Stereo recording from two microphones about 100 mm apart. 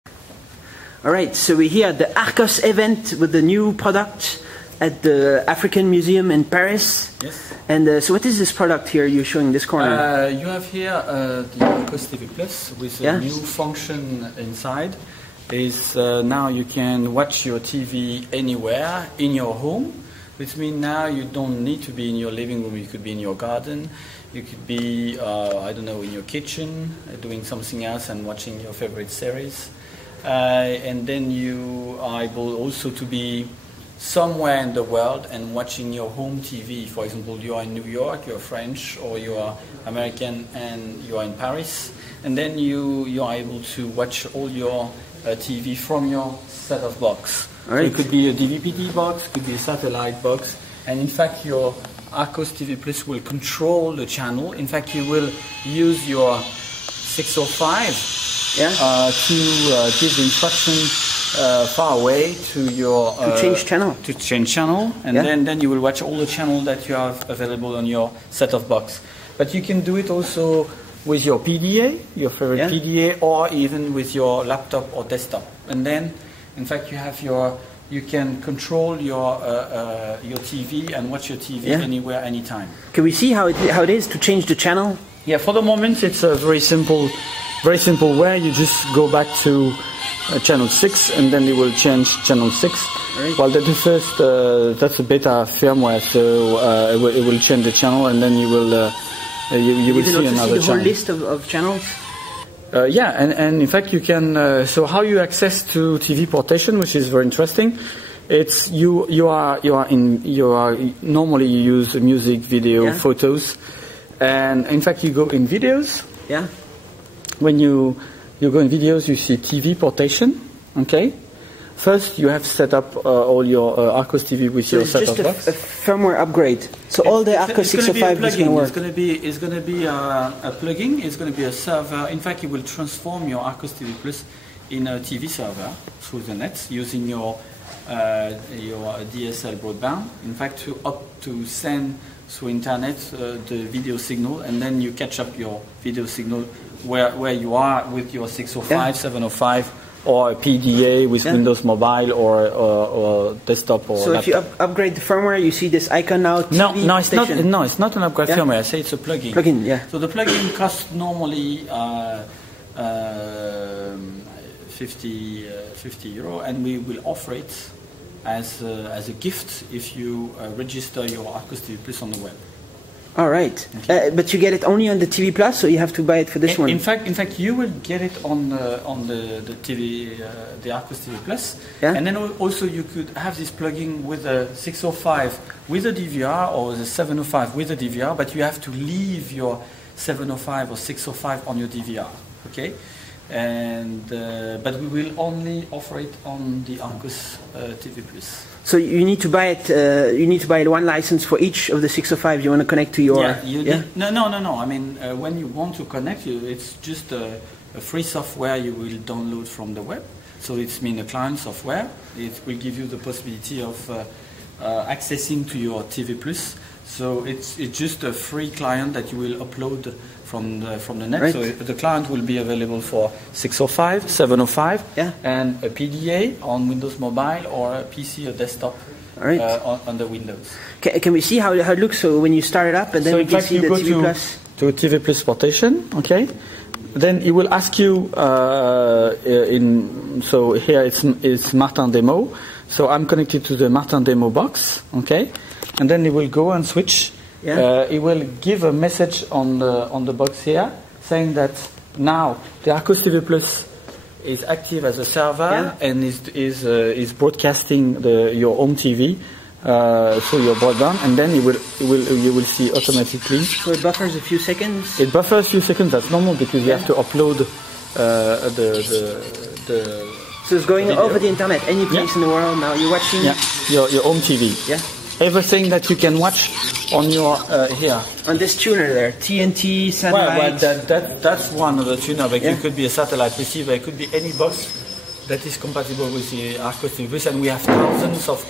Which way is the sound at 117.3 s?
25° right (ahead or behind).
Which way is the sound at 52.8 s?
Centre (ahead or behind).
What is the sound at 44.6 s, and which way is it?
Speech, centre (ahead or behind).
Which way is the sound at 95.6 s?
40° right (ahead or behind).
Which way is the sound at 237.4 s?
15° right (ahead or behind).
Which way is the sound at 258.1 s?
40° right (ahead or behind).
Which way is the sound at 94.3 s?
15° right (ahead or behind).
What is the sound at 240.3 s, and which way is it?
Speech, 40° right (ahead or behind).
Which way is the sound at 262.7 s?
10° left (ahead or behind).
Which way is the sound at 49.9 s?
35° right (ahead or behind).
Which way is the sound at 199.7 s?
10° right (ahead or behind).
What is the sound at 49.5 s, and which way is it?
Speech, 20° right (ahead or behind).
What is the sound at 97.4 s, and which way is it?
Speech, 15° right (ahead or behind).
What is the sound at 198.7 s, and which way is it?
Speech, 5° right (ahead or behind).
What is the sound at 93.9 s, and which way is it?
A man's voice, 30° right (ahead or behind).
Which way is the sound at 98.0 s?
35° right (ahead or behind).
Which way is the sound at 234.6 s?
20° right (ahead or behind).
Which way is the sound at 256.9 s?
15° right (ahead or behind).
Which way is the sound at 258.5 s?
20° right (ahead or behind).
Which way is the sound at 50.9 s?
20° right (ahead or behind).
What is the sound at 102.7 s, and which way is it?
A man's voice, 25° right (ahead or behind).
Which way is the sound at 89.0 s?
40° right (ahead or behind).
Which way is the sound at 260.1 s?
10° left (ahead or behind).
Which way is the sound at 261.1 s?
30° right (ahead or behind).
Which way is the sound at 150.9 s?
50° right (ahead or behind).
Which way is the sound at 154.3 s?
Centre (ahead or behind).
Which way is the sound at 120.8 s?
40° right (ahead or behind).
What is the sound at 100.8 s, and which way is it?
Speech, centre (ahead or behind).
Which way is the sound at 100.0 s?
15° right (ahead or behind).